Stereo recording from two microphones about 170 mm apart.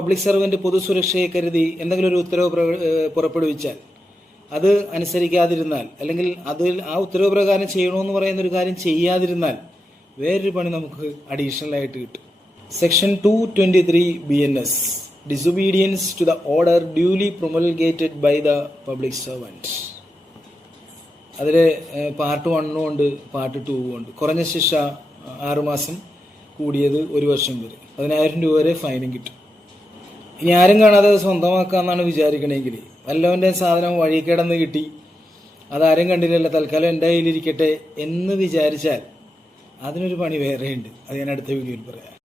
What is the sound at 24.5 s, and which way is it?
A man's voice, 10° right (ahead or behind).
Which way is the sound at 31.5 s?
5° right (ahead or behind).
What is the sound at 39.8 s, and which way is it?
A man's voice, 5° right (ahead or behind).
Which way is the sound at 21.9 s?
5° right (ahead or behind).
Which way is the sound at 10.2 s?
Centre (ahead or behind).